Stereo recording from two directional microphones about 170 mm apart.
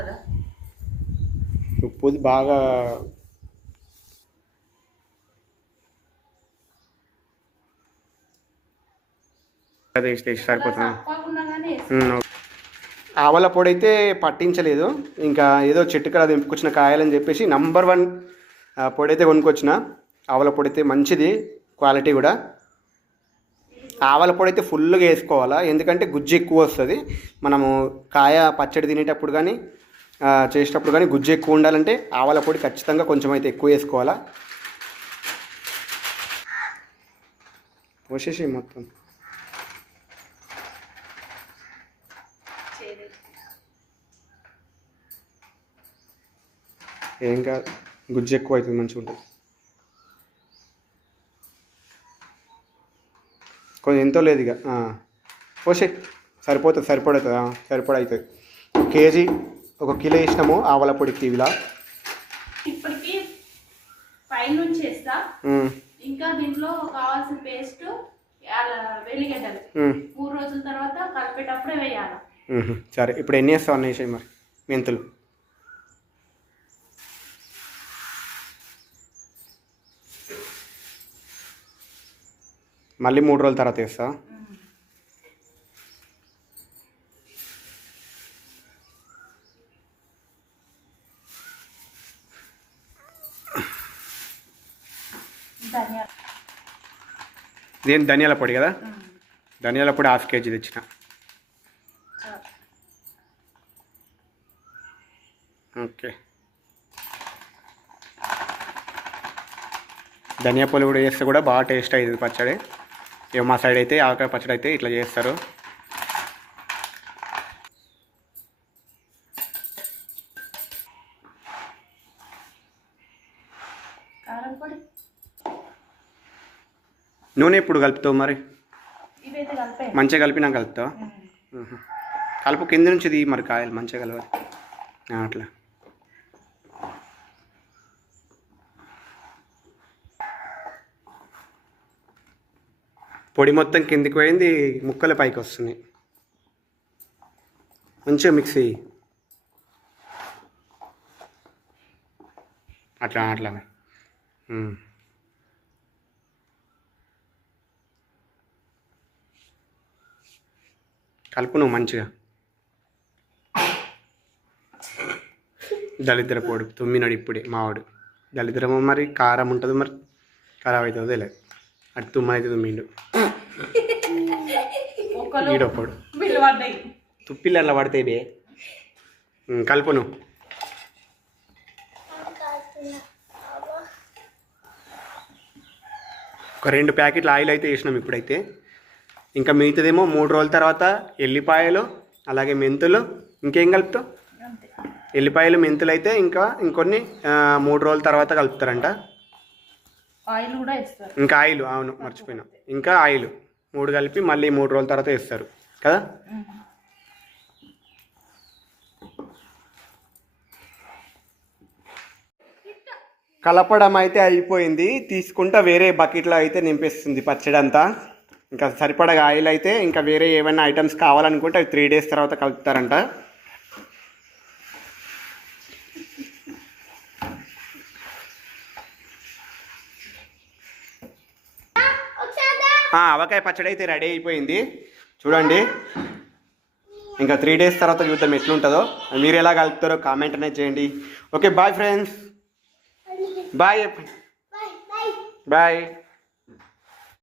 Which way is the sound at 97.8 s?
5° left (ahead or behind).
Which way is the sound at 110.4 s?
20° left (ahead or behind).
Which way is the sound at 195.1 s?
5° left (ahead or behind).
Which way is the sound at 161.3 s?
5° left (ahead or behind).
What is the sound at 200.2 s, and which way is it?
A man's voice, 10° left (ahead or behind).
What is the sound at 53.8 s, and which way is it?
Speech, 5° left (ahead or behind).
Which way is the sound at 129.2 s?
Centre (ahead or behind).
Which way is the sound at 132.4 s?
5° left (ahead or behind).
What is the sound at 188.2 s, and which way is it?
A man's voice, 25° left (ahead or behind).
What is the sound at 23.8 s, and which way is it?
A man's voice, 5° left (ahead or behind).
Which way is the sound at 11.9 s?
5° left (ahead or behind).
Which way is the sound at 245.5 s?
5° left (ahead or behind).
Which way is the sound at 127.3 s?
20° left (ahead or behind).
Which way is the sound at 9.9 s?
10° left (ahead or behind).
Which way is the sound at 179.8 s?
10° left (ahead or behind).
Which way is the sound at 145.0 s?
20° left (ahead or behind).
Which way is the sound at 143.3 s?
10° left (ahead or behind).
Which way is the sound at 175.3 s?
10° left (ahead or behind).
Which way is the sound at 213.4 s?
10° left (ahead or behind).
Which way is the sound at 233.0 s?
10° left (ahead or behind).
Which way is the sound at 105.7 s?
10° left (ahead or behind).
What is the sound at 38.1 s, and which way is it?
Speech, 5° left (ahead or behind).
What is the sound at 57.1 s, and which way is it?
Speech, centre (ahead or behind).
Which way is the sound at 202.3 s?
15° left (ahead or behind).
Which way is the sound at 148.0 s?
15° left (ahead or behind).